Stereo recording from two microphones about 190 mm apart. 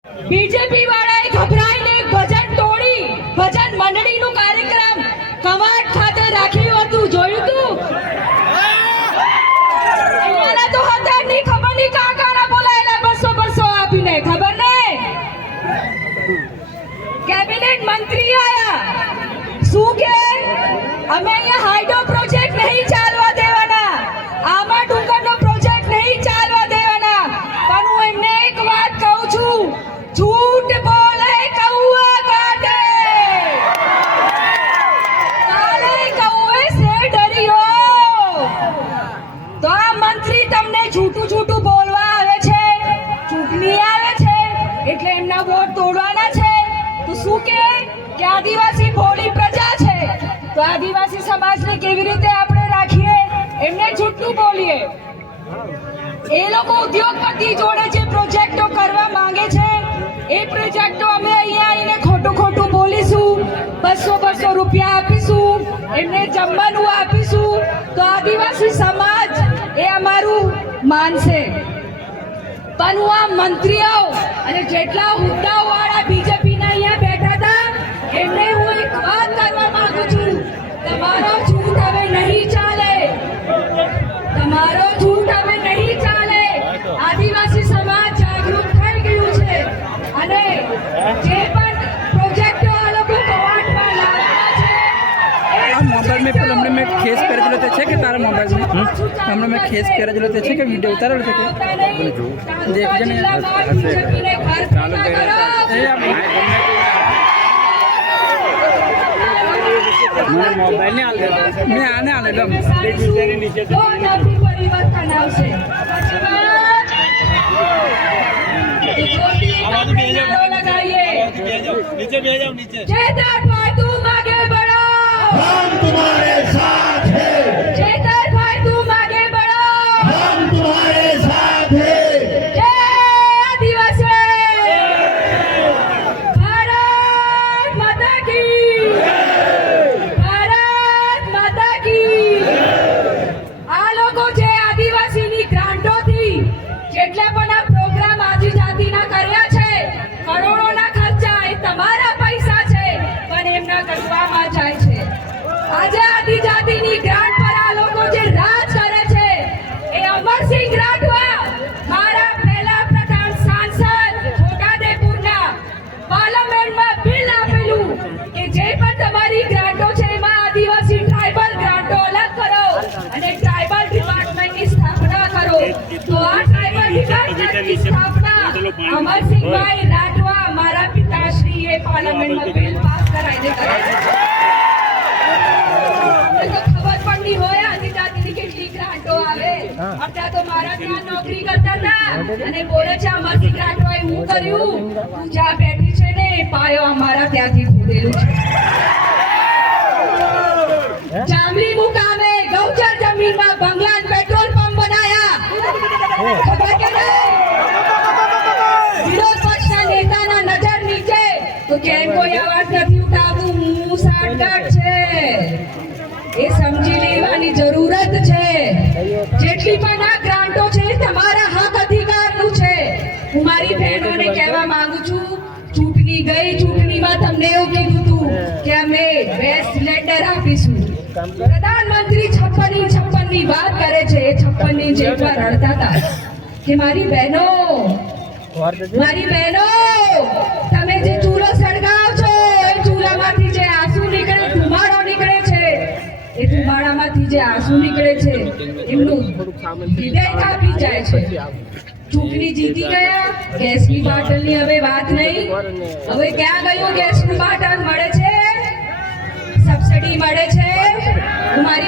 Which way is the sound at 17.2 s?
10° left (ahead or behind).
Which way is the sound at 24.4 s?
15° left (ahead or behind).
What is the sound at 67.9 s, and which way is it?
A woman's voice, 20° left (ahead or behind).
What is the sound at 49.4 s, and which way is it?
Music, 15° left (ahead or behind).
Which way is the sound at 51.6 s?
20° left (ahead or behind).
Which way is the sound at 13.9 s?
10° left (ahead or behind).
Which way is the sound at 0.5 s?
25° left (ahead or behind).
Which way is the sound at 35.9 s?
15° left (ahead or behind).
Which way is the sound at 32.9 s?
15° left (ahead or behind).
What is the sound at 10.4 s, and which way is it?
Music, 20° left (ahead or behind).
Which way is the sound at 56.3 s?
20° left (ahead or behind).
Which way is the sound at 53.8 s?
15° left (ahead or behind).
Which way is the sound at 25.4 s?
15° left (ahead or behind).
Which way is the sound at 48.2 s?
15° left (ahead or behind).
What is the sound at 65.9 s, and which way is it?
Speech, 20° left (ahead or behind).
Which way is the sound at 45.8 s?
20° left (ahead or behind).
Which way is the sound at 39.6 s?
15° left (ahead or behind).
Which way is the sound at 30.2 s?
15° left (ahead or behind).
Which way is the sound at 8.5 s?
25° left (ahead or behind).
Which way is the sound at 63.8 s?
20° left (ahead or behind).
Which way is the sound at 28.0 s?
15° left (ahead or behind).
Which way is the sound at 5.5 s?
25° left (ahead or behind).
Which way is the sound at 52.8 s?
20° left (ahead or behind).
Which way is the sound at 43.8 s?
10° left (ahead or behind).